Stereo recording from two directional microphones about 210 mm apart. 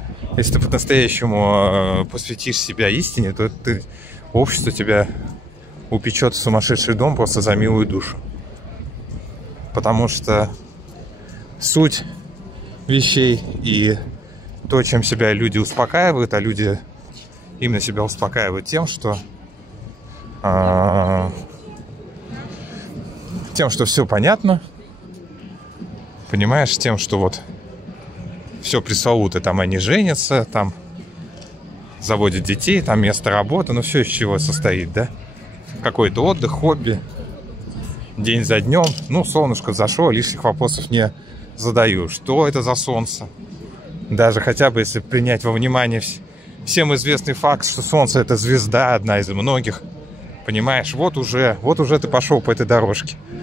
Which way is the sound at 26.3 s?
10° right (ahead or behind).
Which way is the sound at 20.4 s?
15° right (ahead or behind).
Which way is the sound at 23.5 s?
20° right (ahead or behind).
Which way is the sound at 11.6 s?
15° right (ahead or behind).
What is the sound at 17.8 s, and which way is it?
Speech, 15° right (ahead or behind).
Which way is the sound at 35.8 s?
5° right (ahead or behind).